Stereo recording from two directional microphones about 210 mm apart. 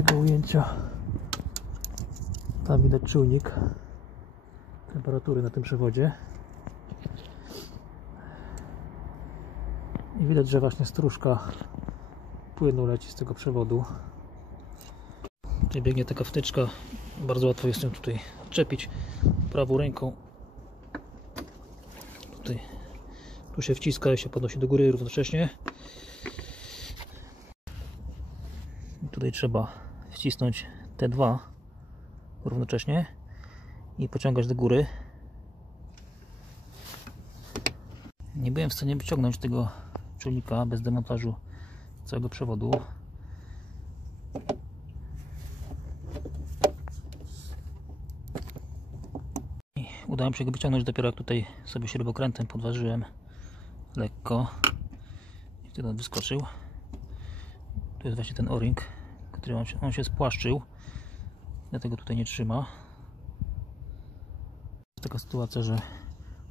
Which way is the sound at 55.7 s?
5° left (ahead or behind).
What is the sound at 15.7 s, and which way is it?
Speech, 5° left (ahead or behind).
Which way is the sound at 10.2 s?
15° right (ahead or behind).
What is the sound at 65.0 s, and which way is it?
Speech, 10° left (ahead or behind).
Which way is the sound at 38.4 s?
Centre (ahead or behind).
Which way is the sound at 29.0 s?
10° right (ahead or behind).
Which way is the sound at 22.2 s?
5° left (ahead or behind).